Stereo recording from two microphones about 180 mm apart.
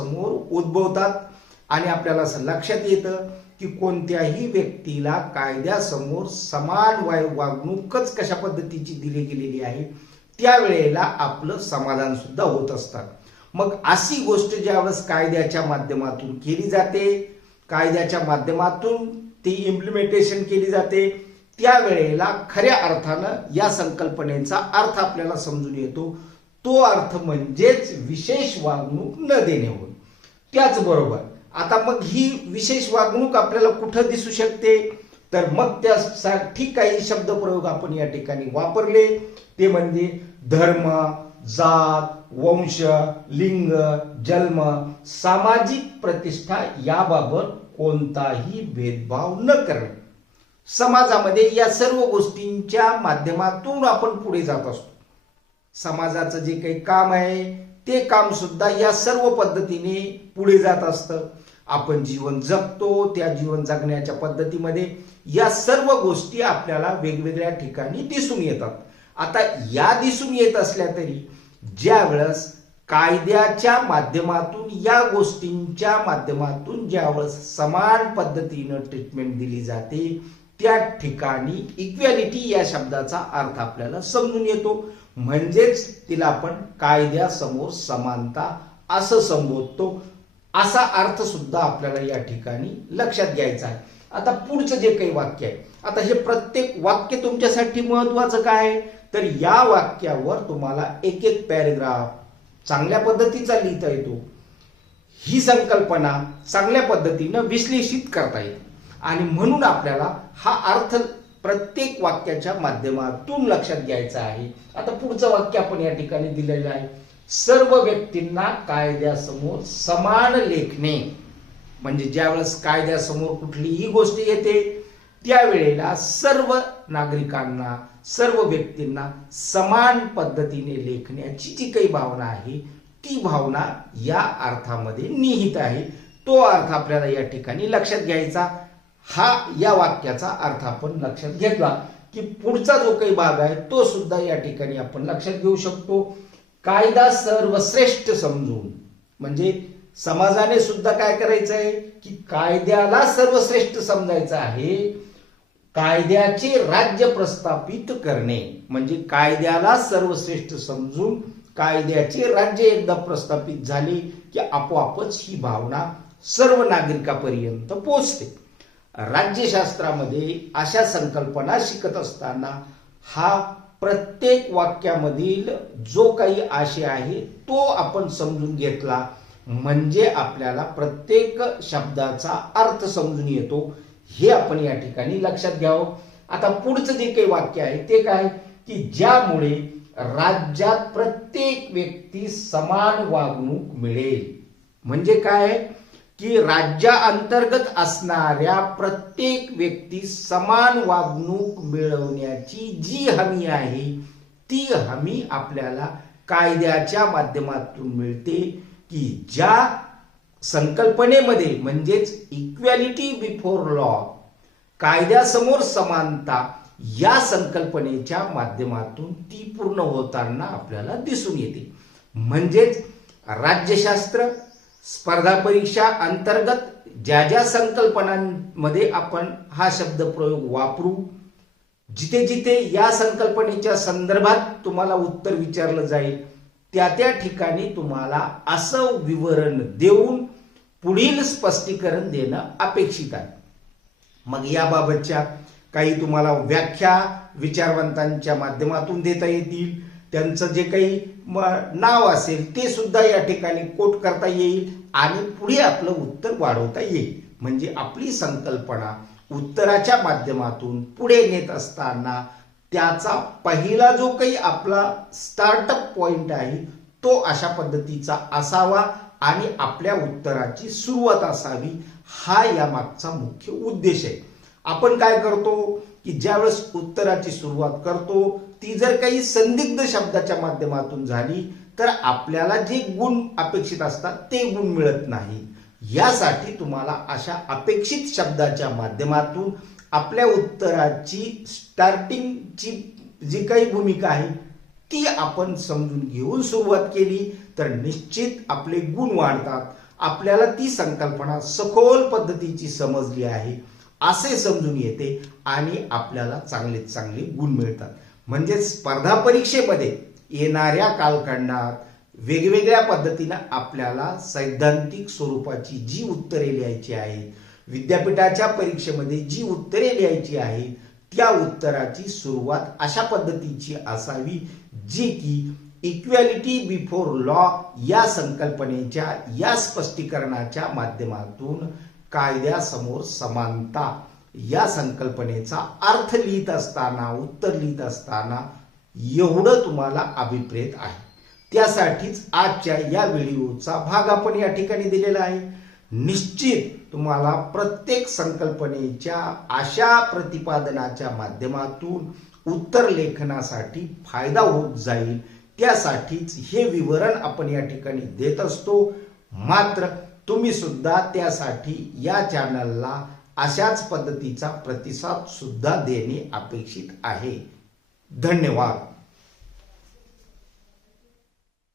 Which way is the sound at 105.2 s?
20° right (ahead or behind).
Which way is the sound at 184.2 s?
20° right (ahead or behind).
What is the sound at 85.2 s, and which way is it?
Speech, 20° right (ahead or behind).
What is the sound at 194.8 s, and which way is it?
Speech, 15° right (ahead or behind).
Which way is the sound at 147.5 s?
20° right (ahead or behind).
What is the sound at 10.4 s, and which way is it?
Speech, 10° right (ahead or behind).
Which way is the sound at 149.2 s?
20° right (ahead or behind).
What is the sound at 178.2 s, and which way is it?
Speech, 15° right (ahead or behind).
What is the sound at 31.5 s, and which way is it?
Speech, 15° right (ahead or behind).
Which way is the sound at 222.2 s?
15° right (ahead or behind).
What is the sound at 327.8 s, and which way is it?
Speech, 15° right (ahead or behind).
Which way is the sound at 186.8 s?
20° right (ahead or behind).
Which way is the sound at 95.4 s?
20° right (ahead or behind).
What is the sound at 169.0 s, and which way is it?
Speech, 20° right (ahead or behind).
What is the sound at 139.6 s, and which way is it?
Speech, 20° right (ahead or behind).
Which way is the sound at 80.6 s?
15° right (ahead or behind).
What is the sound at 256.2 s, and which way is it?
Speech, 10° right (ahead or behind).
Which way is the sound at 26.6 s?
20° right (ahead or behind).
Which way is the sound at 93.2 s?
20° right (ahead or behind).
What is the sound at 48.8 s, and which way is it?
Speech, 15° right (ahead or behind).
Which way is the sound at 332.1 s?
15° right (ahead or behind).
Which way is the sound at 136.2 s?
10° right (ahead or behind).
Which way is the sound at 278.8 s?
15° right (ahead or behind).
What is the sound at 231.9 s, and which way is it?
Speech, 15° right (ahead or behind).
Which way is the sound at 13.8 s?
10° right (ahead or behind).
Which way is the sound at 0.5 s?
10° right (ahead or behind).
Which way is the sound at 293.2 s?
15° right (ahead or behind).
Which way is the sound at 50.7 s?
5° right (ahead or behind).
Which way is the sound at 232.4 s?
15° right (ahead or behind).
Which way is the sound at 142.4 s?
15° right (ahead or behind).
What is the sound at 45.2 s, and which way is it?
Speech, 15° right (ahead or behind).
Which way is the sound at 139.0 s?
20° right (ahead or behind).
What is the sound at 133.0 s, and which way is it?
A man's voice, 15° right (ahead or behind).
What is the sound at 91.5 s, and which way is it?
Speech, 20° right (ahead or behind).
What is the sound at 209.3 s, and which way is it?
Speech, 15° right (ahead or behind).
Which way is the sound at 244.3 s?
15° right (ahead or behind).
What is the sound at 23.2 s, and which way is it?
Speech, 5° right (ahead or behind).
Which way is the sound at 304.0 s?
15° right (ahead or behind).